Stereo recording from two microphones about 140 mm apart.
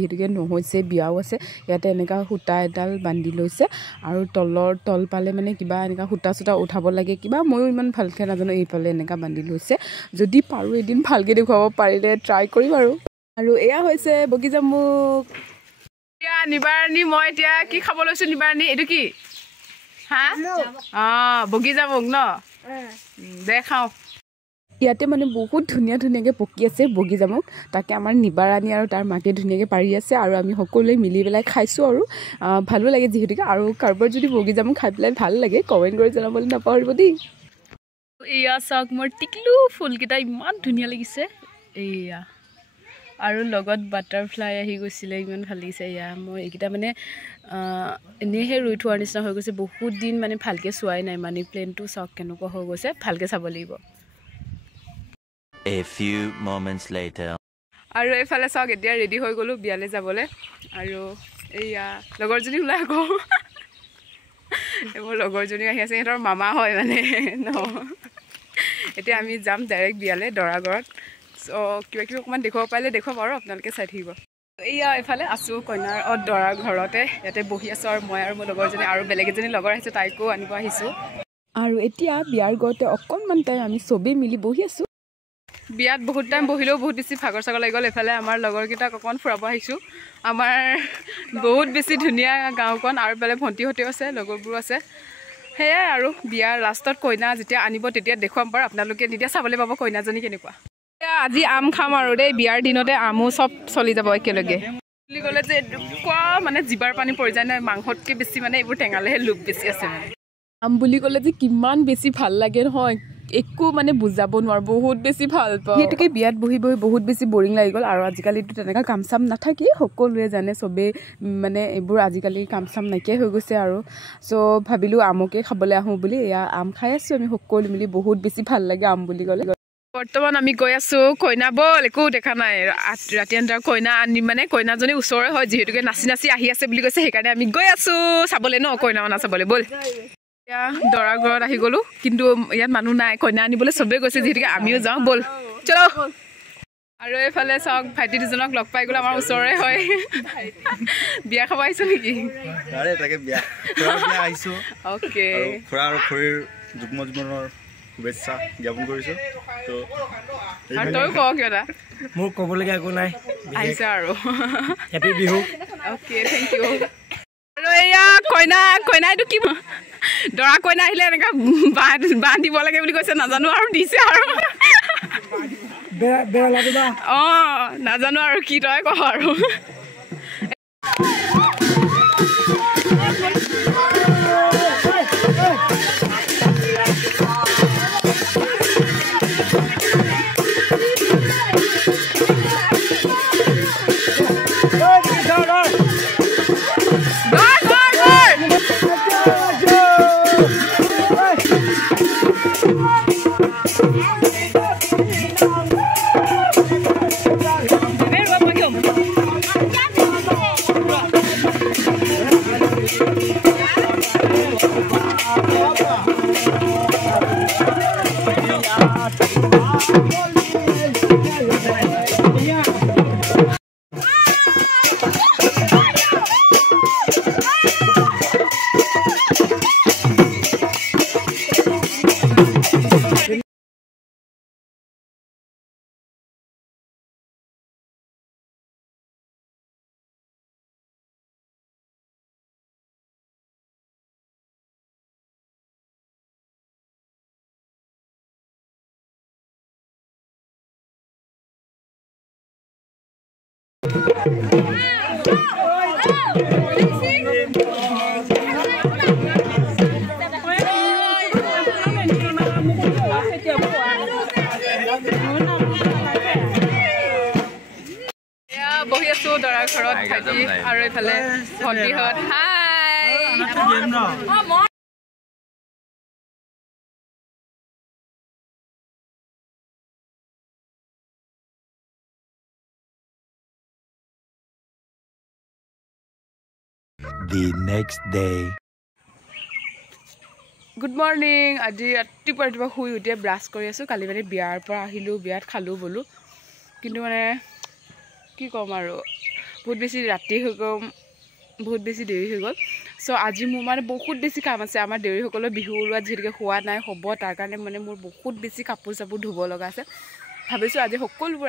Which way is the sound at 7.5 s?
20° right (ahead or behind).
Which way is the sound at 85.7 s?
5° right (ahead or behind).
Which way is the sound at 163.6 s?
10° left (ahead or behind).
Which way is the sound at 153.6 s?
10° left (ahead or behind).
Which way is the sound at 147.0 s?
Centre (ahead or behind).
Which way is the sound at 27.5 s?
25° right (ahead or behind).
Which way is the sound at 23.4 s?
Centre (ahead or behind).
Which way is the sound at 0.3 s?
20° right (ahead or behind).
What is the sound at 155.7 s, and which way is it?
Speech, 30° right (ahead or behind).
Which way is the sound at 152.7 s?
30° right (ahead or behind).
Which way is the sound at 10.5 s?
35° right (ahead or behind).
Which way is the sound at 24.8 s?
35° right (ahead or behind).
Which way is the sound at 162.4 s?
15° right (ahead or behind).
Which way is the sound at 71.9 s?
10° right (ahead or behind).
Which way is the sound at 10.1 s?
20° right (ahead or behind).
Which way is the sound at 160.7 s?
10° left (ahead or behind).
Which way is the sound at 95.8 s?
15° right (ahead or behind).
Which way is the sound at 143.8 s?
5° right (ahead or behind).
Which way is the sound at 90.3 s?
Centre (ahead or behind).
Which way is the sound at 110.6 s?
45° right (ahead or behind).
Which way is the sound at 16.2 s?
Centre (ahead or behind).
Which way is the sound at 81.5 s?
35° right (ahead or behind).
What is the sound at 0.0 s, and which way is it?
Speech, 35° right (ahead or behind).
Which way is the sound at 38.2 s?
10° right (ahead or behind).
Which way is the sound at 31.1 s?
30° right (ahead or behind).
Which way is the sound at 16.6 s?
Centre (ahead or behind).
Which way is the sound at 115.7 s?
25° right (ahead or behind).